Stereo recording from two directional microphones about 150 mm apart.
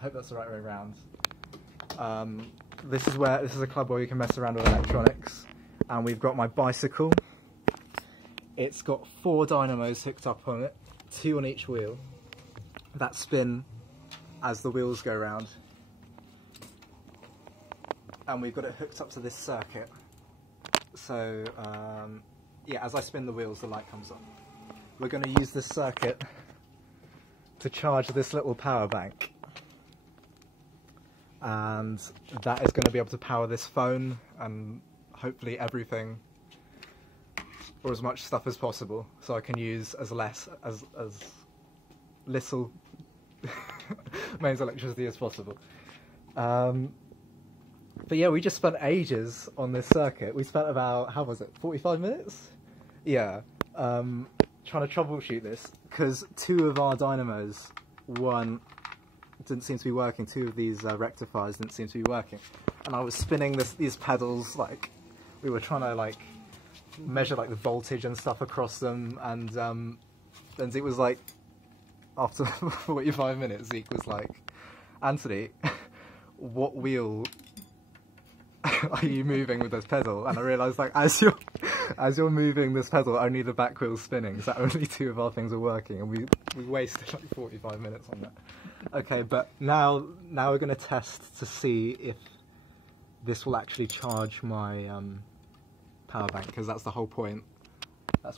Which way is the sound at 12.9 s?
30° right (ahead or behind).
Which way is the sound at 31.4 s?
20° right (ahead or behind).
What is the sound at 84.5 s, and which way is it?
Speech, 15° right (ahead or behind).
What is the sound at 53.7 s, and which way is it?
Speech, 20° right (ahead or behind).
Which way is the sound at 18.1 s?
30° right (ahead or behind).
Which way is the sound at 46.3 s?
20° right (ahead or behind).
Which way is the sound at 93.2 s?
30° right (ahead or behind).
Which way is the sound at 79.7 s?
15° right (ahead or behind).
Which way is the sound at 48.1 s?
5° right (ahead or behind).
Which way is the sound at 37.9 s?
Centre (ahead or behind).